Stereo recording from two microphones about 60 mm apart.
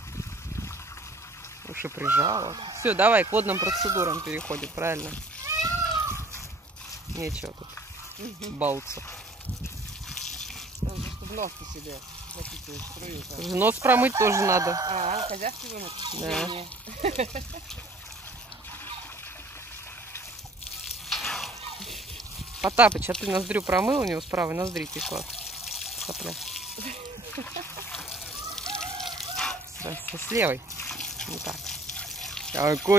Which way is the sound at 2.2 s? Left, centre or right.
Right.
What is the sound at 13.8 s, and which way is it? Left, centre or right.
Speech, right.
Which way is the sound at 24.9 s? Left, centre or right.
Centre.